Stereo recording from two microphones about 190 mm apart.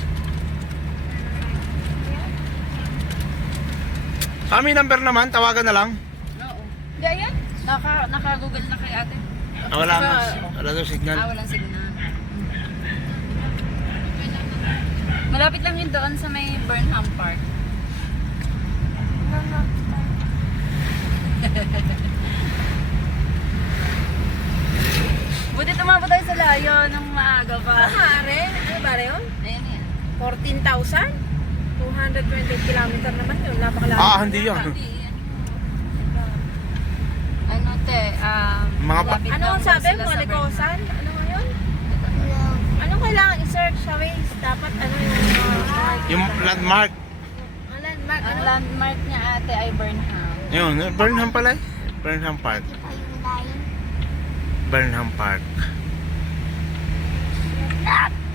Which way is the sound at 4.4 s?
30° right (ahead or behind).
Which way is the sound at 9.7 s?
30° right (ahead or behind).